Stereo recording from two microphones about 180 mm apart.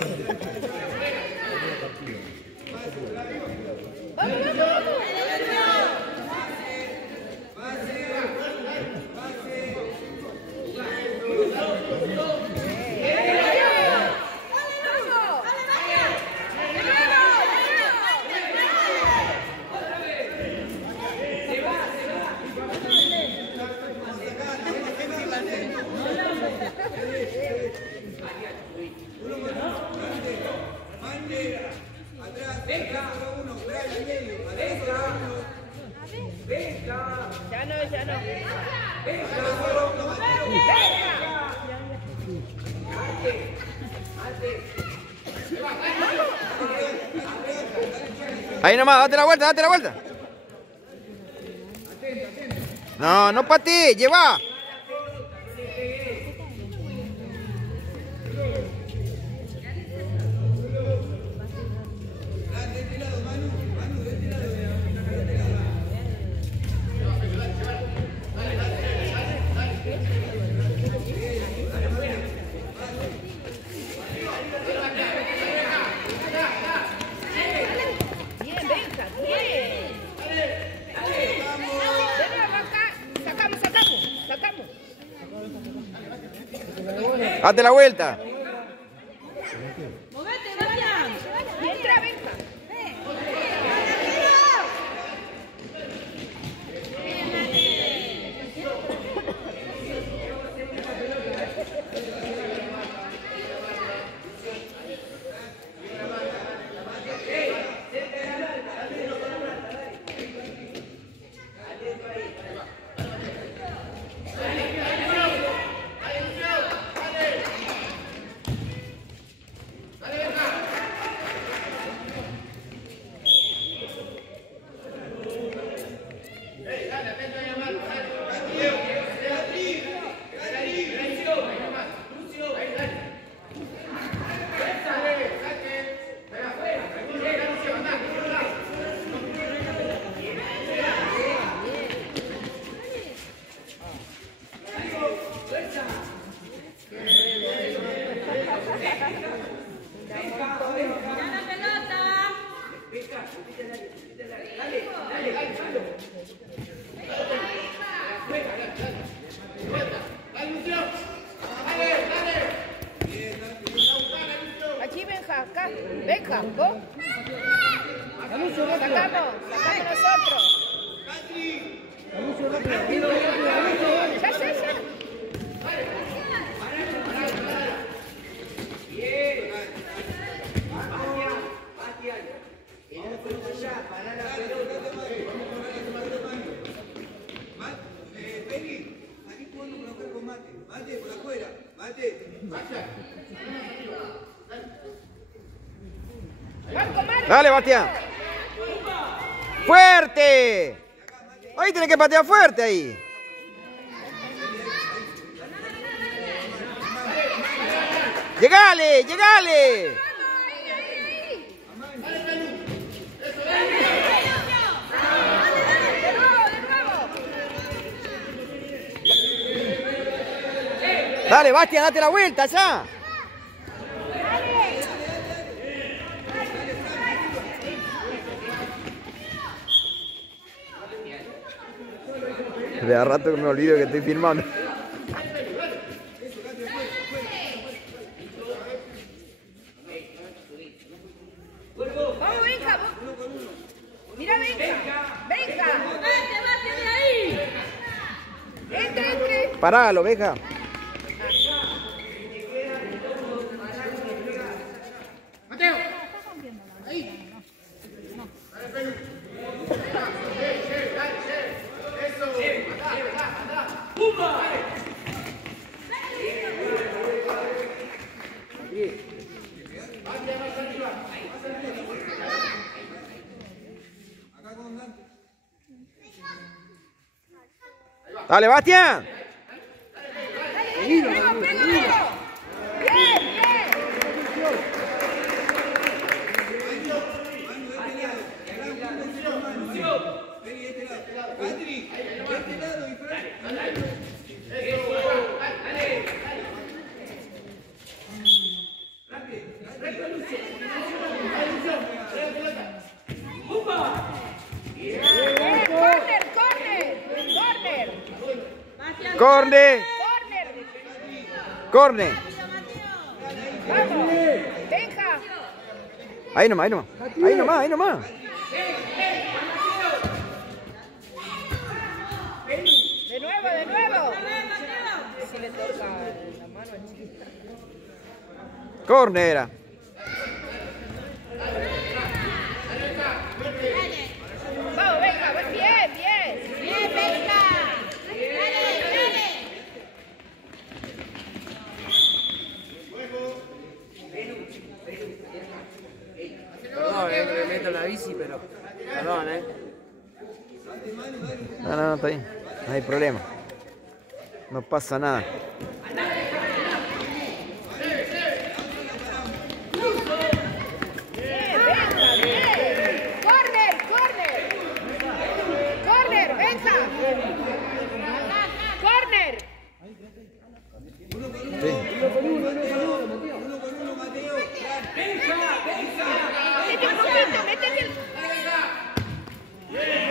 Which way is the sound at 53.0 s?
Centre (ahead or behind).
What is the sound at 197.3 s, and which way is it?
Speech, 5° right (ahead or behind).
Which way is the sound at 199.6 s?
Centre (ahead or behind).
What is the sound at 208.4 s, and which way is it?
Speech, 5° right (ahead or behind).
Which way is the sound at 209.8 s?
50° left (ahead or behind).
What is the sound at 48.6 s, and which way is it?
Speech, 5° right (ahead or behind).